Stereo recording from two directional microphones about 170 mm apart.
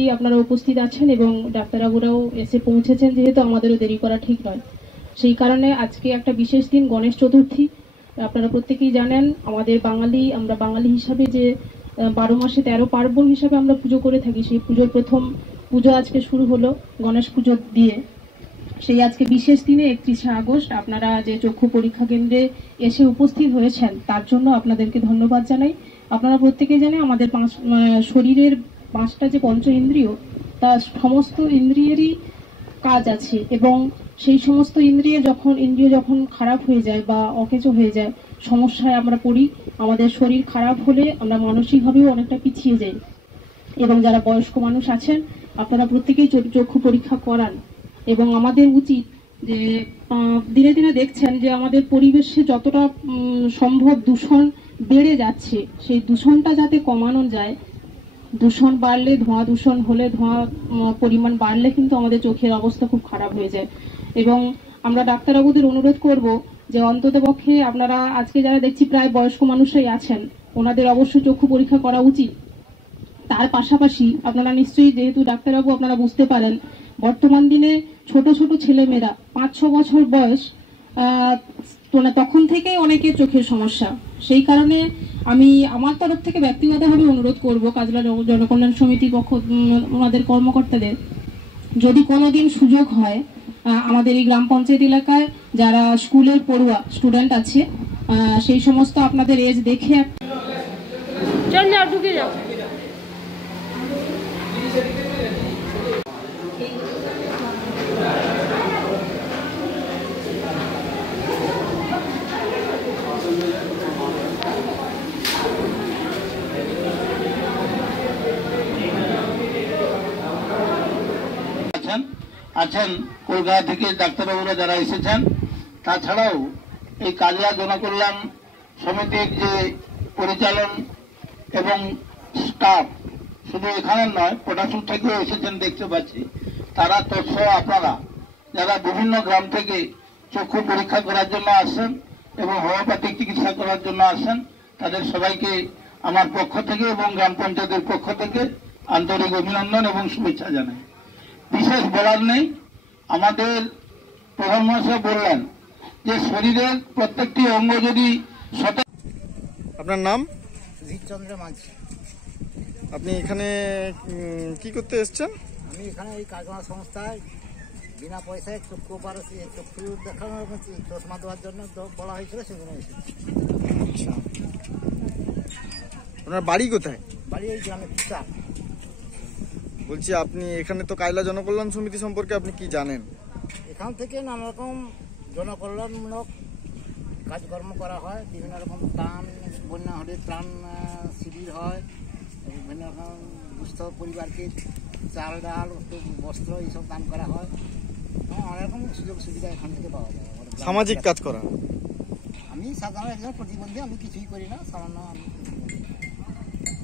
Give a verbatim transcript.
আপনারা উপস্থিত আছেন এবং ডাক্তারবাবুরাও এসে পৌঁছেছেন, যেহেতু আমাদেরও দেরি করা ঠিক নয়, সেই কারণে আজকে একটা বিশেষ দিন গণেশ চতুর্থী। আপনারা প্রত্যেকেই জানেন আমাদের বাঙালি আমরা বাঙালি হিসাবে যে বারো মাসে তেরো পার্বণ হিসাবে আমরা পুজো করে থাকি, সেই পুজোর প্রথম পুজো আজকে শুরু হলো গণেশ পুজো দিয়ে। সেই আজকে বিশেষ দিনে একত্রিশে আগস্ট আপনারা যে চক্ষু পরীক্ষা কেন্দ্রে এসে উপস্থিত হয়েছেন তার জন্য আপনাদেরকে ধন্যবাদ জানাই। আপনারা প্রত্যেকেই জানেন আমাদের পাঁচ শরীরের পাঁচটা যে পঞ্চ ইন্দ্রিয়, তার সমস্ত ইন্দ্রিয়েরই কাজ আছে এবং সেই সমস্ত ইন্দ্রিয় যখন ইন্দ্রিয় যখন খারাপ হয়ে যায় বা অকেজো হয়ে যায়, সমস্যায় আমরা পড়ি। আমাদের শরীর খারাপ হলে আমরা মানসিকভাবেও অনেকটা পিছিয়ে যাই এবং যারা বয়স্ক মানুষ আছেন আপনারা প্রত্যেকেই চক্ষু পরীক্ষা করান। এবং আমাদের উচিত যে দিনে দিনে দেখছেন যে আমাদের পরিবেশে যতটা সম্ভব দূষণ বেড়ে যাচ্ছে, সেই দূষণটা যাতে কমানো যায়। দূষণ বাড়লে, ধোঁয়া দূষণ হলে, ধোঁয়া পরিমাণ বাড়লে কিন্তু আমাদের চোখের অবস্থা খুব খারাপ হয়ে যায়। এবং আমরা ডাক্তারবাবুদের অনুরোধ করব যে অন্তত পক্ষে আপনারা আজকে যারা দেখছি প্রায় বয়স্ক মানুষরাই আছেন, ওনাদের অবশ্যই চক্ষু পরীক্ষা করা উচিত। তার পাশাপাশি আপনারা নিশ্চয়ই, যেহেতু ডাক্তারবাবু আপনারা বুঝতে পারেন, বর্তমান দিনে ছোট ছোট ছেলেমেয়েরা পাঁচ ছ বছর বয়স, তখন থেকেই অনেকের চোখের সমস্যা। সেই কারণে আমি আমার তরফ থেকে ব্যক্তিগতভাবে অনুরোধ করব কাজলা জনকল্যাণ সমিতির পক্ষ ওনাদের কর্মকর্তাদের, যদি কোনোদিন সুযোগ হয় আমাদের এই গ্রাম পঞ্চায়েত এলাকায় যারা স্কুলের পড়ুয়া স্টুডেন্ট আছে, সেই সমস্ত আপনাদের এজ দেখে চল যাও ঢুকে যাও। আছেন কলকাতা থেকে ডাক্তারবাবুরা যারা এসেছেন, তাছাড়াও এই কাজলা জনকল্যাণ সমিতির যে পরিচালন এবং স্টাফ শুধু এখানে নয়, পটাশুর থেকেও এসেছেন দেখতে পাচ্ছি, তারা তৎসহ আপনারা যারা বিভিন্ন গ্রাম থেকে চক্ষু পরীক্ষা করার জন্য আসেন এবং হোমিওপ্যাথিক চিকিৎসা করার জন্য আসেন, তাদের সবাইকে আমার পক্ষ থেকে এবং গ্রাম পঞ্চায়েতের পক্ষ থেকে আন্তরিক অভিনন্দন এবং শুভেচ্ছা জানাই। বিশেষ বলার নেই, আমাদের প্রধানমন্ত্রী বললেন যে শরীরের প্রত্যেকটি অঙ্গ যদি সতেজ। আপনার নাম? চন্দ্র মাঝি। আপনি এখানে কি করতে এসেছেন? আমি এখানে এই কারখানা সংস্থায় বিনা পয়সায় চক্ষু অপারেশন, চক্ষু দেখানোর চশমা দেওয়ার জন্য বলা হয়েছিল, সেগুলো এসেছি। আচ্ছা, আপনার বাড়ি কোথায়? বাড়ি এই গ্রামে পিতা। বলছি আপনি এখানে তো কাজলা জনকল্যাণ সমিতি সম্পর্কে আপনি কি জানেন? এখান থেকে নানা রকম জনকল্যাণমূলক কাজকর্ম করা হয়, বিভিন্ন রকম ত্রাণ, বন্যা হলে ত্রাণ শিবির হয়, বিভিন্ন রকম দুস্থ পরিবারকে চাল ডাল বস্ত্র এইসব দান করা হয়, অনেক রকম সুযোগ সুবিধা এখান থেকে পাওয়া যায়। সামাজিক কাজ করা? আমি সাধারণ একজন প্রতিবন্ধী, আমি কিছুই করি না, সামান্য আমি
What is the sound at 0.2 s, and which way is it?
A woman's voice, 50° right (ahead or behind).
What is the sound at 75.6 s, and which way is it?
A woman's voice, 30° right (ahead or behind).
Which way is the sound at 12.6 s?
40° right (ahead or behind).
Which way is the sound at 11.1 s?
45° right (ahead or behind).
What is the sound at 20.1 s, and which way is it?
A woman's voice, 65° right (ahead or behind).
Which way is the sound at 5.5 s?
45° right (ahead or behind).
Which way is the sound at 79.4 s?
40° right (ahead or behind).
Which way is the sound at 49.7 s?
55° right (ahead or behind).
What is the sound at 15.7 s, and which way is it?
A woman's voice, 35° right (ahead or behind).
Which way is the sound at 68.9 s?
50° right (ahead or behind).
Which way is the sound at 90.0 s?
35° right (ahead or behind).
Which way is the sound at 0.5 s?
35° right (ahead or behind).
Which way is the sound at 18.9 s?
50° right (ahead or behind).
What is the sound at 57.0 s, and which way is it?
A woman's voice, 45° right (ahead or behind).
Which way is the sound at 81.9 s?
35° right (ahead or behind).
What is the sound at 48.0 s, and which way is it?
A woman's voice, 30° right (ahead or behind).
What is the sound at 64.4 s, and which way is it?
A woman's voice, 40° right (ahead or behind).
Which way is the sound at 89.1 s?
50° right (ahead or behind).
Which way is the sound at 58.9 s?
30° right (ahead or behind).